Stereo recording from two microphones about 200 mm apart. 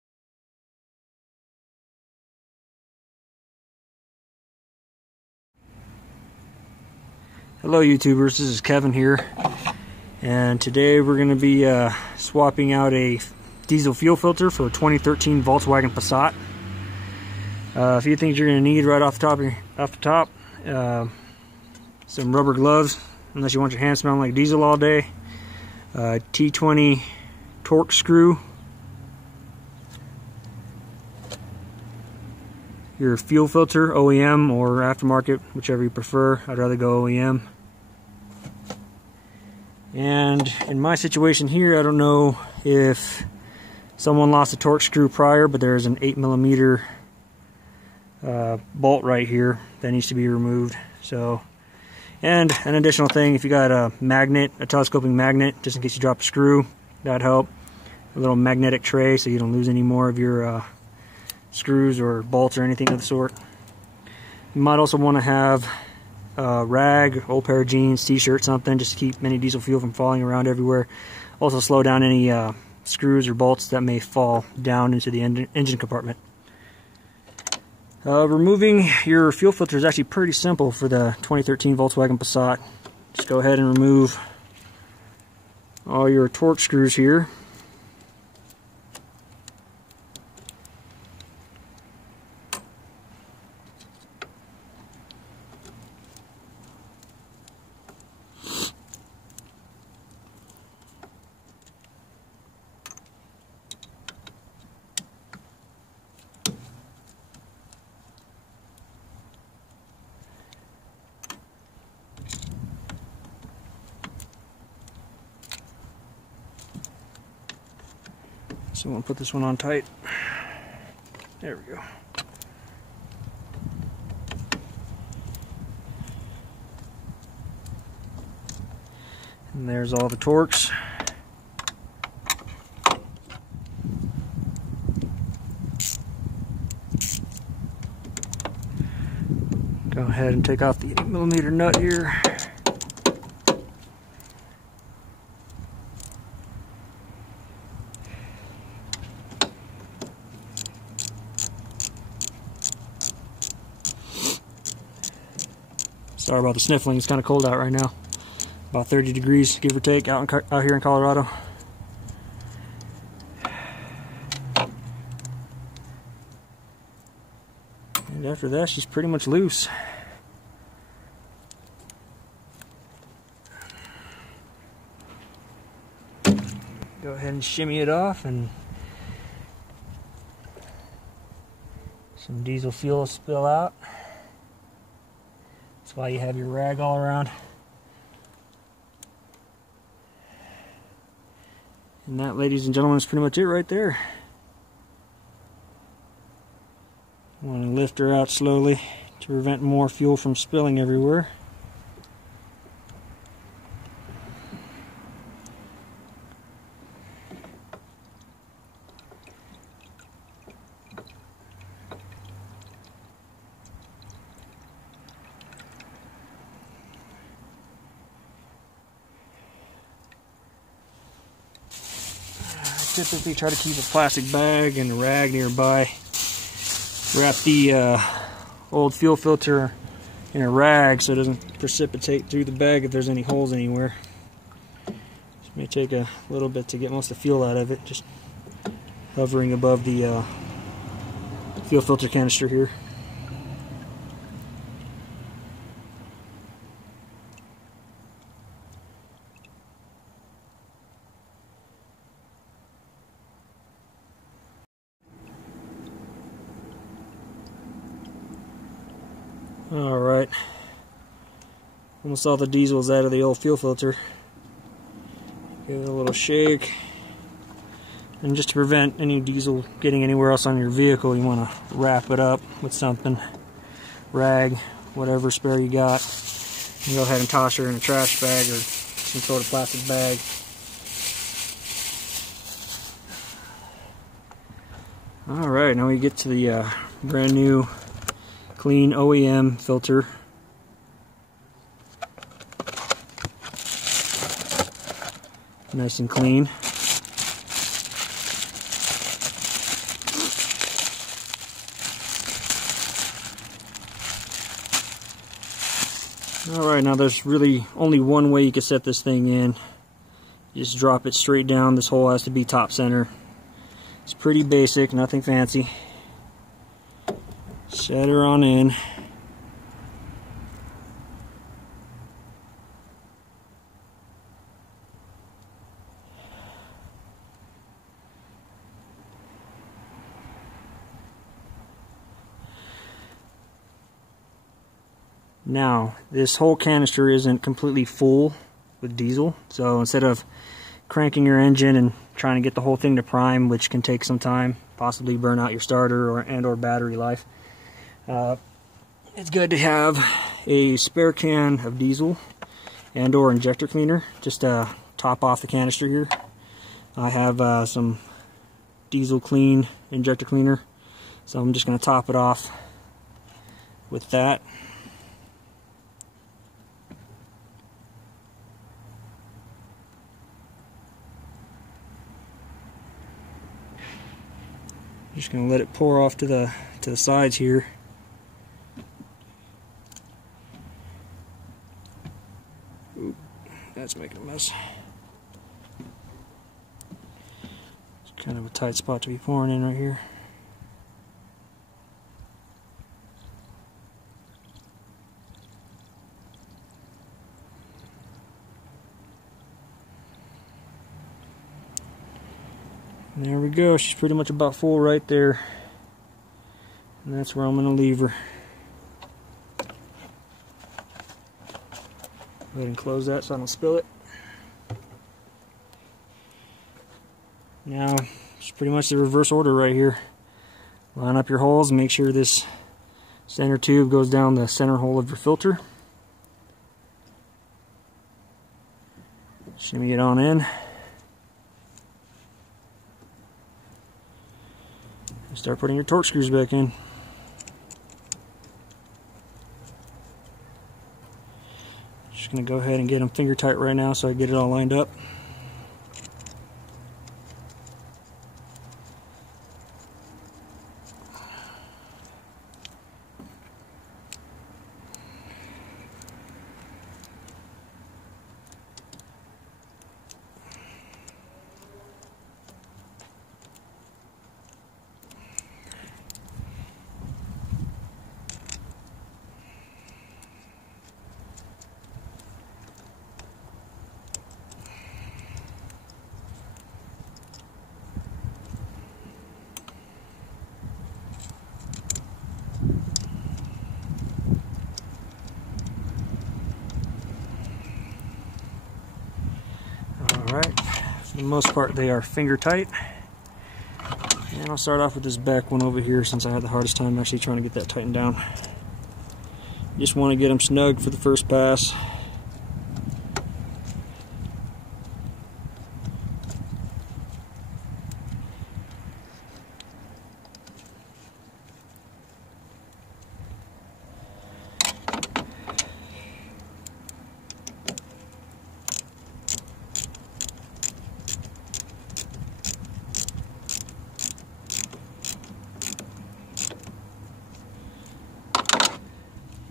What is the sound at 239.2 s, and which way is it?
Speech, 35° left (ahead or behind).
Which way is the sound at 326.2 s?
25° left (ahead or behind).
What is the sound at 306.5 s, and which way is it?
Speech, 15° left (ahead or behind).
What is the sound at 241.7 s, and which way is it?
Speech, 35° left (ahead or behind).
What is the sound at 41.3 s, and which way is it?
Speech, 20° left (ahead or behind).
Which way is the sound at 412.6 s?
35° left (ahead or behind).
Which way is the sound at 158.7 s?
35° left (ahead or behind).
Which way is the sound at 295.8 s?
25° left (ahead or behind).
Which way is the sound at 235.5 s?
35° left (ahead or behind).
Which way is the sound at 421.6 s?
35° left (ahead or behind).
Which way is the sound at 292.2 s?
10° left (ahead or behind).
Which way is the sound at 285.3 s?
15° left (ahead or behind).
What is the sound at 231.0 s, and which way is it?
Speech, 40° left (ahead or behind).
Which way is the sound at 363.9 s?
35° left (ahead or behind).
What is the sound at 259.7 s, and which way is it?
Speech, 25° left (ahead or behind).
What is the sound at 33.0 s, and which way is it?
Speech, 15° left (ahead or behind).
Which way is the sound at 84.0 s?
15° left (ahead or behind).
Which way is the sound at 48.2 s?
5° left (ahead or behind).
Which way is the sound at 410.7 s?
20° left (ahead or behind).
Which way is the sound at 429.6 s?
20° left (ahead or behind).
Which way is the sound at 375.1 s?
50° left (ahead or behind).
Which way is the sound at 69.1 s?
10° left (ahead or behind).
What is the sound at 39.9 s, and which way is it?
Speech, 20° right (ahead or behind).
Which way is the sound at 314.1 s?
25° left (ahead or behind).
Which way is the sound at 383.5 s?
45° left (ahead or behind).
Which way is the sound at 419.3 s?
30° left (ahead or behind).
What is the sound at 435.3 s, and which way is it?
Speech, 25° left (ahead or behind).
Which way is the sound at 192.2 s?
20° left (ahead or behind).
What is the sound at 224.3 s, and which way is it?
Speech, 30° left (ahead or behind).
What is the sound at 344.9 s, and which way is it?
Speech, 20° left (ahead or behind).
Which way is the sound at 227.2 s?
35° left (ahead or behind).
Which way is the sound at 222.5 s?
20° right (ahead or behind).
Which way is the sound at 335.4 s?
20° left (ahead or behind).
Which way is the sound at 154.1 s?
30° left (ahead or behind).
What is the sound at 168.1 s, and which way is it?
Speech, 25° left (ahead or behind).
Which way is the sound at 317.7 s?
35° left (ahead or behind).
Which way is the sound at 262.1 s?
35° left (ahead or behind).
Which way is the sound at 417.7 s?
45° left (ahead or behind).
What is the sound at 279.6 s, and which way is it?
Speech, 30° left (ahead or behind).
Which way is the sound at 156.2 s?
40° left (ahead or behind).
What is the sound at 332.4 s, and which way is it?
Snort, 20° left (ahead or behind).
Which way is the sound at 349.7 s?
20° left (ahead or behind).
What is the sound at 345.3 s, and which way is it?
Speech, 20° left (ahead or behind).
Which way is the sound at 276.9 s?
10° left (ahead or behind).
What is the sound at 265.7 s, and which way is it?
Speech, 35° left (ahead or behind).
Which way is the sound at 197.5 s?
30° left (ahead or behind).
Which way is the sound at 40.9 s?
10° left (ahead or behind).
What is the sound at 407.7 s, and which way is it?
Speech, 40° left (ahead or behind).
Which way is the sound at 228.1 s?
20° left (ahead or behind).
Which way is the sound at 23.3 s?
15° left (ahead or behind).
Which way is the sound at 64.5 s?
15° left (ahead or behind).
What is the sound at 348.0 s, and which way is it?
Speech, 15° right (ahead or behind).